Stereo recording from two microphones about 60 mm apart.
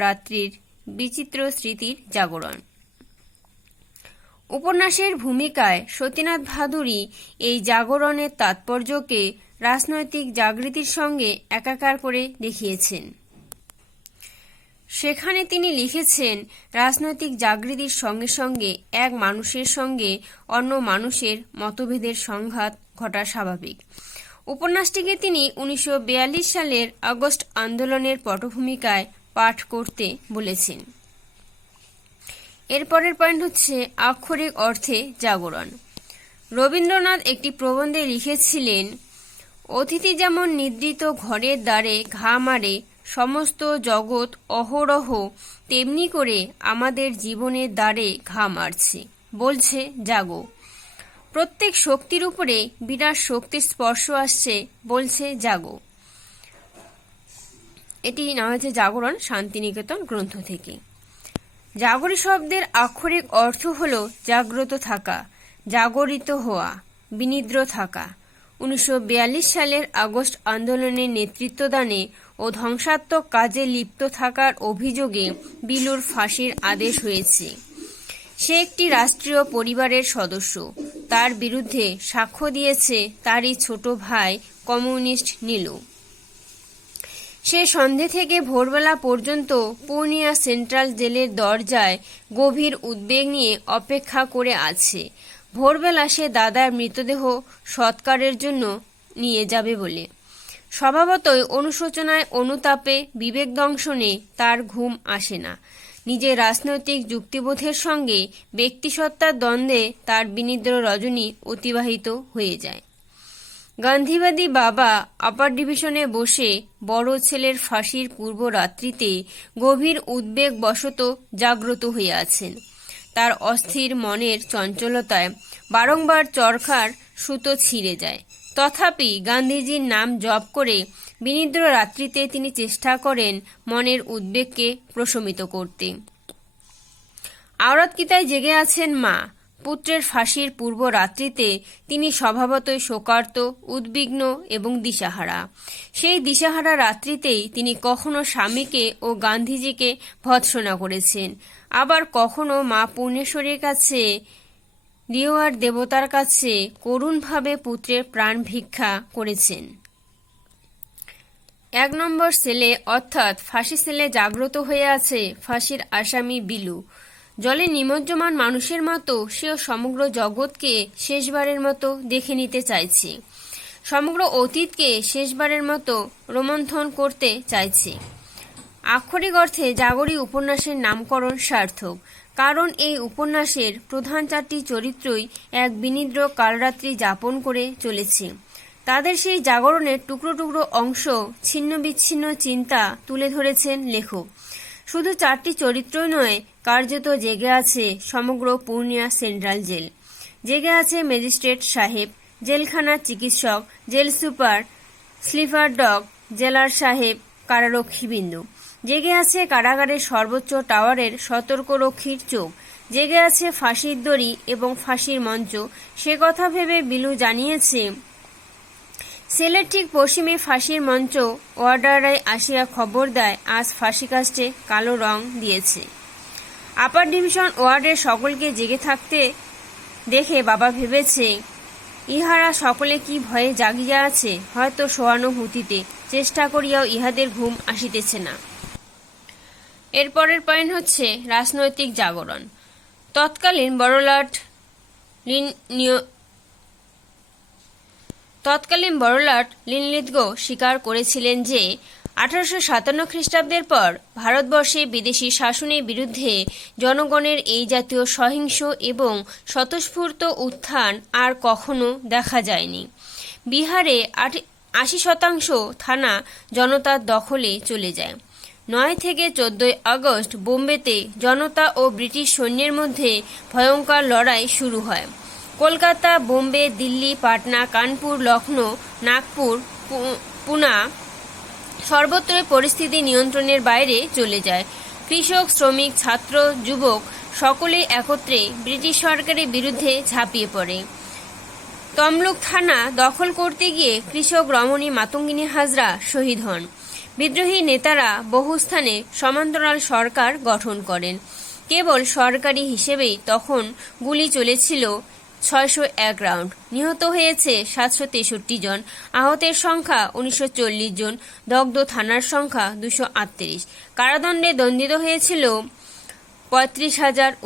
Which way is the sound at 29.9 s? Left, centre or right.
Right.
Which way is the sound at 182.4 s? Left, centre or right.
Right.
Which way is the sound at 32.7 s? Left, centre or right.
Right.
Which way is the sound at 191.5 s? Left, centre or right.
Right.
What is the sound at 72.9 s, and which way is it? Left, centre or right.
A woman's voice, centre.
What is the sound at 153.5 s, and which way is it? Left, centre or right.
Speech, centre.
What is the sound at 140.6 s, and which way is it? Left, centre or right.
A woman's voice, right.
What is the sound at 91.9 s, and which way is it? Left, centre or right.
A woman's voice, right.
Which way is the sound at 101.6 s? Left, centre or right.
Centre.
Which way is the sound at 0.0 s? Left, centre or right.
Right.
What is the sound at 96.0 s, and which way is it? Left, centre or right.
Speech, right.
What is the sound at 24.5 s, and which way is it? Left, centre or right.
A woman's voice, centre.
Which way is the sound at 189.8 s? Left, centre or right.
Right.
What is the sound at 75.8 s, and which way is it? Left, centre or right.
A woman's voice, centre.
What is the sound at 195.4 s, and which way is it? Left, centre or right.
A woman's voice, right.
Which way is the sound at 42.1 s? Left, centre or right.
Centre.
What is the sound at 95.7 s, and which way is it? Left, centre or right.
Speech, centre.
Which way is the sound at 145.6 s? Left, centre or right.
Right.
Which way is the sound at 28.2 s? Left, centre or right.
Centre.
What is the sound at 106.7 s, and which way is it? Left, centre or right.
Speech, right.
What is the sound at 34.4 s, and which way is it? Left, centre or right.
A woman's voice, right.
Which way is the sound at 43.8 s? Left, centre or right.
Centre.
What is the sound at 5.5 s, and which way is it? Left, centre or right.
A woman's voice, right.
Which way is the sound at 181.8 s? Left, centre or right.
Centre.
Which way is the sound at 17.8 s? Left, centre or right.
Centre.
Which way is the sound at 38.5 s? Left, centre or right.
Centre.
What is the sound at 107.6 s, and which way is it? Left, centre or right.
Speech, centre.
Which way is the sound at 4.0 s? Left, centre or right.
Right.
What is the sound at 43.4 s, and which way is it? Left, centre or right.
A woman's voice, centre.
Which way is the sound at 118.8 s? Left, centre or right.
Right.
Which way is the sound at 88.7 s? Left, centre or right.
Right.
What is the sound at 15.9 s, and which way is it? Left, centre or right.
A woman's voice, right.